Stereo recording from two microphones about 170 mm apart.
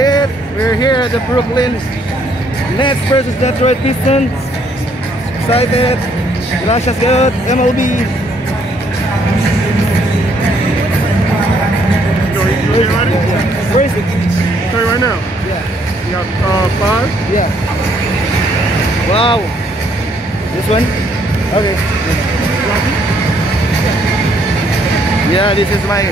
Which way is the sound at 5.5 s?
35° left (ahead or behind).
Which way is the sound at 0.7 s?
25° left (ahead or behind).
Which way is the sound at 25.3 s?
30° left (ahead or behind).